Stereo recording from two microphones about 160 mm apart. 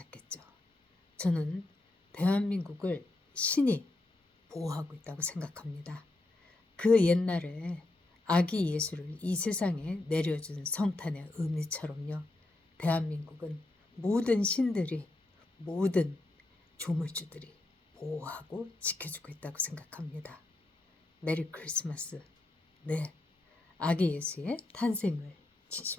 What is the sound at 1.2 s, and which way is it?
A woman's voice, 5° left (ahead or behind).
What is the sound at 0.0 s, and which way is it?
Whispering, 5° left (ahead or behind).